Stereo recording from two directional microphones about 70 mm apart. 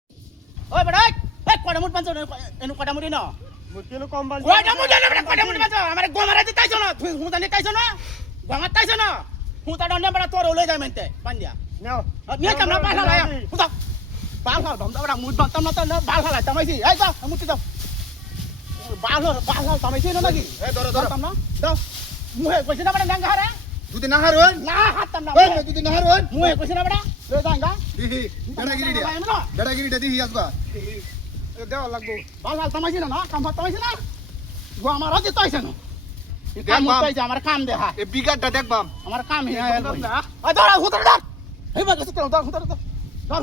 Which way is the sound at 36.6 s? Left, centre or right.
Centre.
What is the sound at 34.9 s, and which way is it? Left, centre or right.
Speech, right.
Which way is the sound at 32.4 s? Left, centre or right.
Right.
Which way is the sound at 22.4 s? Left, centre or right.
Right.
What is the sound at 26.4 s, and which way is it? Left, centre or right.
A man's voice, right.